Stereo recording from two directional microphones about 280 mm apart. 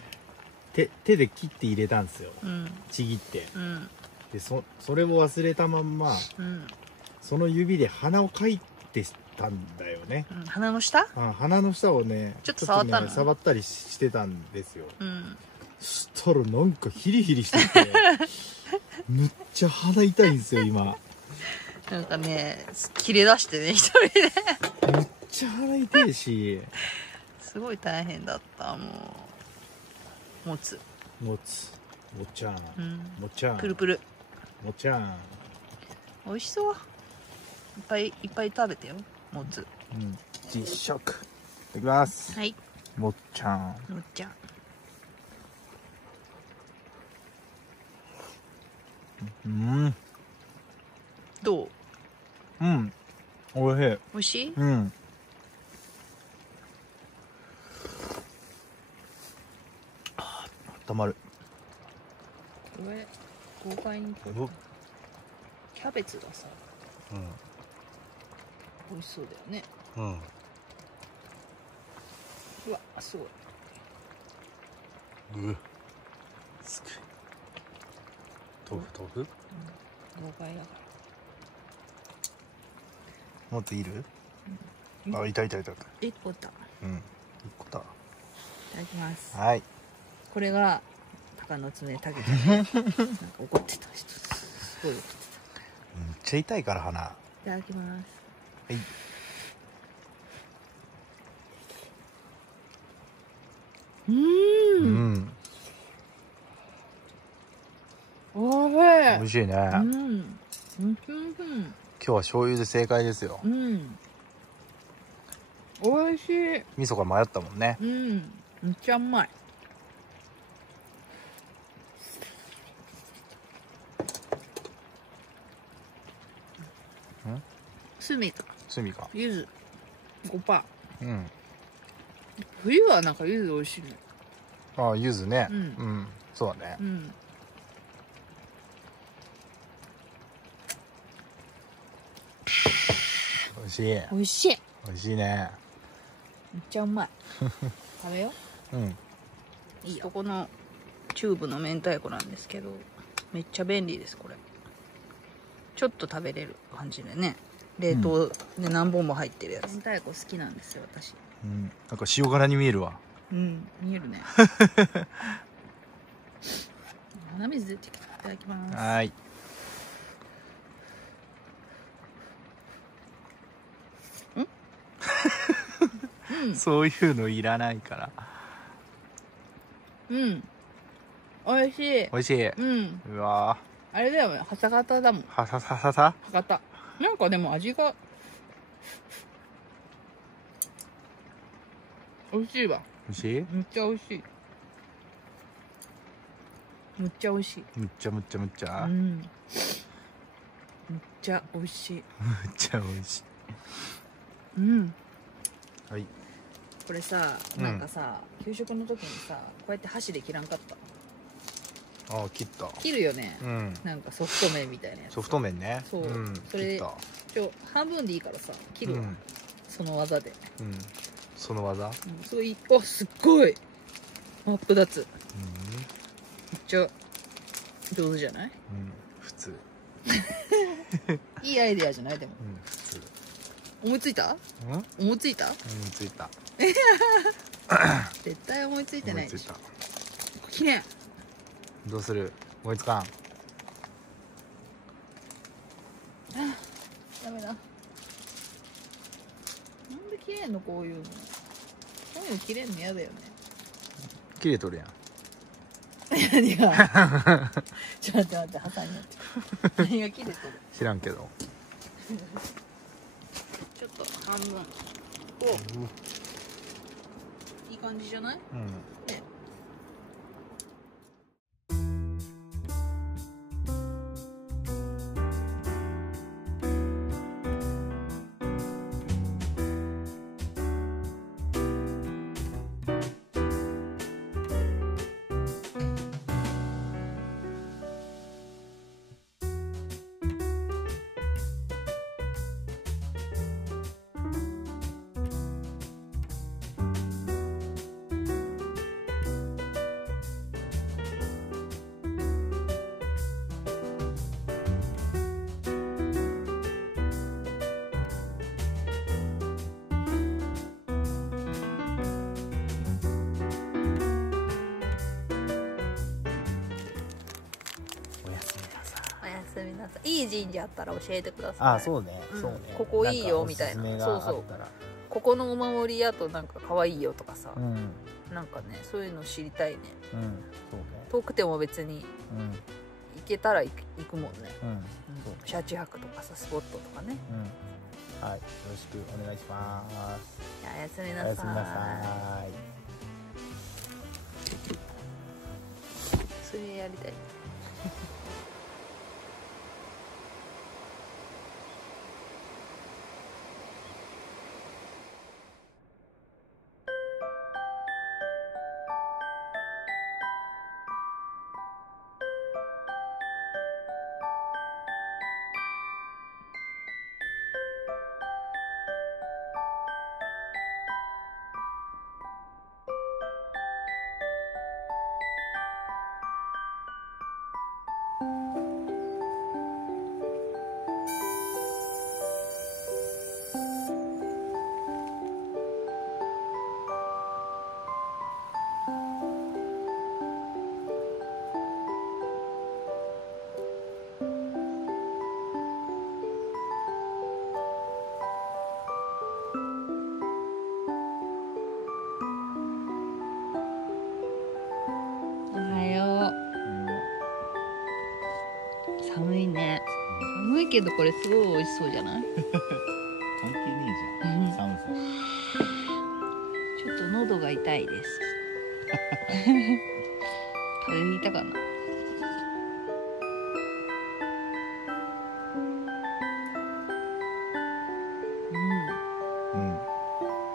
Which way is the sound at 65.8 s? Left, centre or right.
Right.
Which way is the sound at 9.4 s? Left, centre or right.
Left.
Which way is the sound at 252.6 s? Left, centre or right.
Right.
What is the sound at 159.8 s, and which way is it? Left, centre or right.
Speech, right.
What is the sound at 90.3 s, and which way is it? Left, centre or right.
Speech, right.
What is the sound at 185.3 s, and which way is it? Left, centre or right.
Speech, centre.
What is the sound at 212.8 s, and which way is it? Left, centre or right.
Speech, right.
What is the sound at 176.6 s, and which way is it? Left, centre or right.
Speech, centre.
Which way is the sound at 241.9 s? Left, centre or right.
Centre.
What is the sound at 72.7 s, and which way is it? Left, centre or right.
Speech, right.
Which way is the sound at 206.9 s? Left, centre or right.
Right.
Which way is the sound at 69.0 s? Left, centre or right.
Right.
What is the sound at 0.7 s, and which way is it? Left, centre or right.
Speech, left.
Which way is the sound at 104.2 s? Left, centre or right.
Right.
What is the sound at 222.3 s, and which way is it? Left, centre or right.
Speech, right.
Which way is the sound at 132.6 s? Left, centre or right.
Right.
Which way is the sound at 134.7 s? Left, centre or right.
Centre.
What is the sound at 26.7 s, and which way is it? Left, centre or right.
Speech, centre.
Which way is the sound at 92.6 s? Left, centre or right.
Centre.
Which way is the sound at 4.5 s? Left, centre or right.
Left.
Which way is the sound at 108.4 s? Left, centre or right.
Right.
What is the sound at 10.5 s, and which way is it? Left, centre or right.
Speech, centre.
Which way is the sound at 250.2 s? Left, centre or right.
Right.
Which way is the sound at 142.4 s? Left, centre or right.
Right.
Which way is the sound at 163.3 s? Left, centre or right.
Right.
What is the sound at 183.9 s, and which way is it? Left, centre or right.
Speech, right.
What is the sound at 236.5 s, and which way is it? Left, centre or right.
Speech, right.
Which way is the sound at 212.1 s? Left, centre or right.
Centre.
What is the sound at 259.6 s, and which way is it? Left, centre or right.
Speech, centre.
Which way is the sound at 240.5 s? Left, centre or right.
Right.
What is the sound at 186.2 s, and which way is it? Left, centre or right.
Speech, right.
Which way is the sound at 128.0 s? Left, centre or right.
Right.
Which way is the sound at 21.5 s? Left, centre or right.
Centre.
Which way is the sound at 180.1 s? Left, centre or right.
Right.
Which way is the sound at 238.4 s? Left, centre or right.
Right.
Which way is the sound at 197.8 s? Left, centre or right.
Centre.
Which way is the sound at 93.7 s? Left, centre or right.
Right.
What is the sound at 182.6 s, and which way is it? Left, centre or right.
Speech, right.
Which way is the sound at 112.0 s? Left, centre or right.
Centre.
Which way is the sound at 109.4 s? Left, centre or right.
Centre.